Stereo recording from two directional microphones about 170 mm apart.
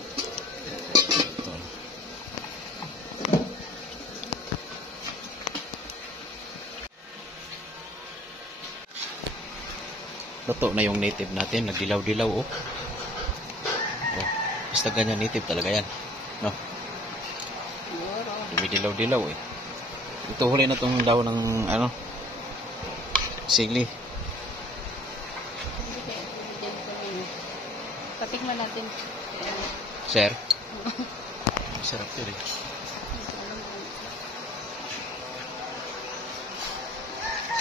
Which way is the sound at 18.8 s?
10° right (ahead or behind).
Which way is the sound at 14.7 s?
5° right (ahead or behind).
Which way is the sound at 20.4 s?
20° right (ahead or behind).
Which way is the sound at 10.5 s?
10° right (ahead or behind).